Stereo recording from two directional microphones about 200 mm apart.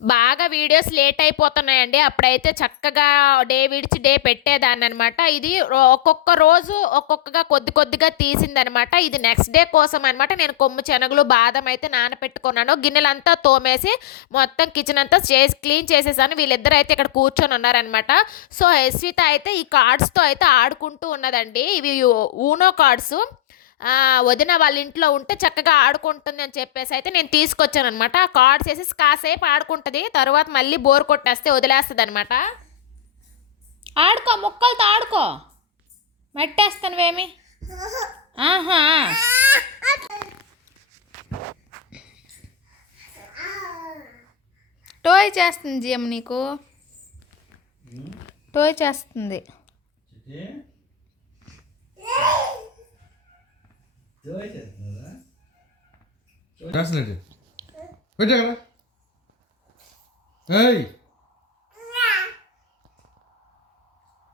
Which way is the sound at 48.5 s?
10° left (ahead or behind).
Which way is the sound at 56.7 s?
60° left (ahead or behind).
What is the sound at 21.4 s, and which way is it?
A woman's voice, 45° left (ahead or behind).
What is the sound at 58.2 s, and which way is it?
Speech, 60° left (ahead or behind).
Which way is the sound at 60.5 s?
55° left (ahead or behind).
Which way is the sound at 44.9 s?
Centre (ahead or behind).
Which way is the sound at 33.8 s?
30° right (ahead or behind).